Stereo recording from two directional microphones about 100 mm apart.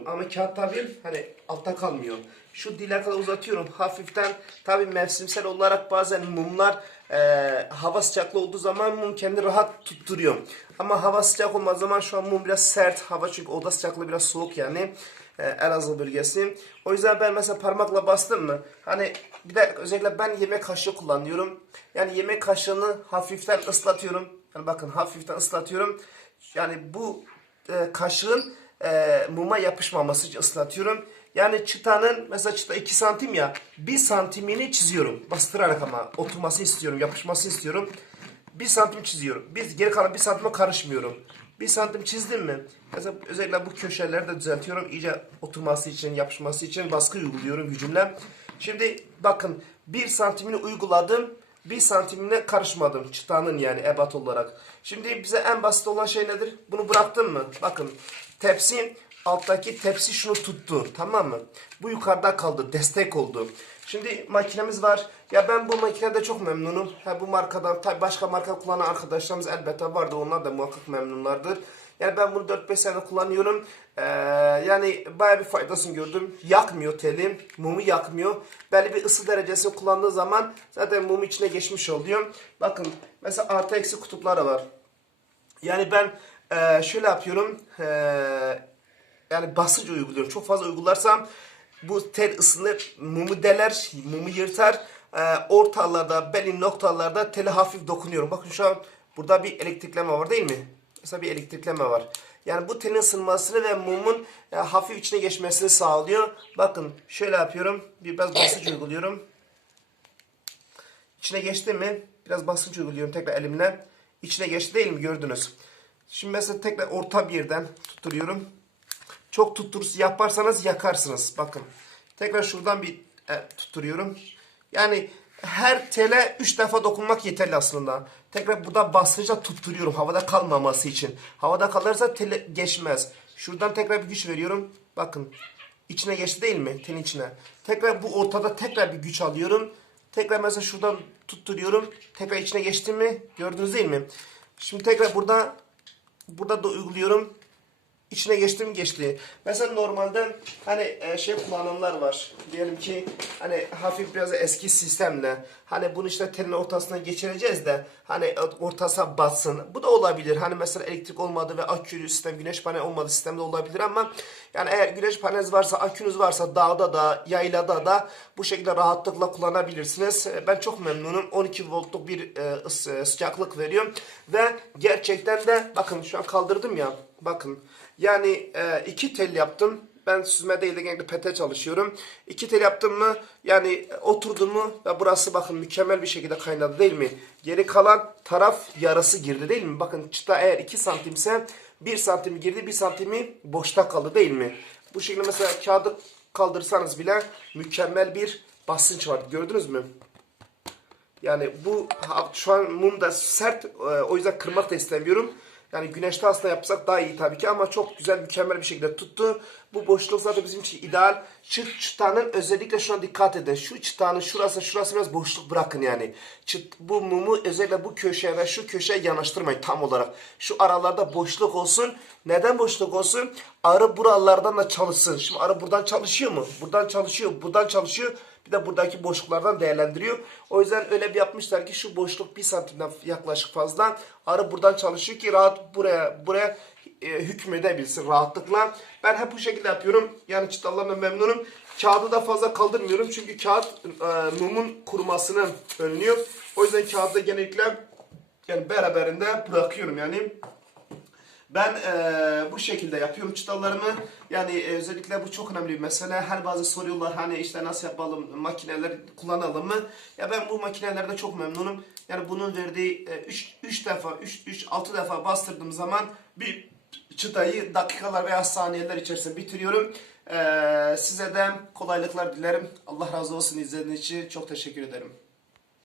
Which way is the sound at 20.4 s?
35° right (ahead or behind).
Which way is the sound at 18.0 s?
10° right (ahead or behind).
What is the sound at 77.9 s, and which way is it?
Speech, 20° right (ahead or behind).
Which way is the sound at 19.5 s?
15° right (ahead or behind).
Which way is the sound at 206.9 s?
25° right (ahead or behind).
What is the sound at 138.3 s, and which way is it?
Speech, 30° right (ahead or behind).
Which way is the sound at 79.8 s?
15° right (ahead or behind).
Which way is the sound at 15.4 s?
30° right (ahead or behind).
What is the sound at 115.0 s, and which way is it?
Speech, 15° right (ahead or behind).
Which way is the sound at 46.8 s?
40° right (ahead or behind).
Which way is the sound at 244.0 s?
20° right (ahead or behind).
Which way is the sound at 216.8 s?
10° right (ahead or behind).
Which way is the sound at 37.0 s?
25° right (ahead or behind).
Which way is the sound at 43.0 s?
25° right (ahead or behind).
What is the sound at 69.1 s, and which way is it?
Speech, 25° right (ahead or behind).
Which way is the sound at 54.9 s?
25° right (ahead or behind).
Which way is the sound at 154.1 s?
Centre (ahead or behind).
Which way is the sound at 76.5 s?
Centre (ahead or behind).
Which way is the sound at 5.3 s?
20° right (ahead or behind).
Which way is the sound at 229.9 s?
25° right (ahead or behind).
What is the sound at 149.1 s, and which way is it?
Speech, centre (ahead or behind).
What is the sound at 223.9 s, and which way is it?
Speech, 10° right (ahead or behind).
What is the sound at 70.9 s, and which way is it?
Speech, 25° right (ahead or behind).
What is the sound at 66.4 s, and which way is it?
Speech, 30° right (ahead or behind).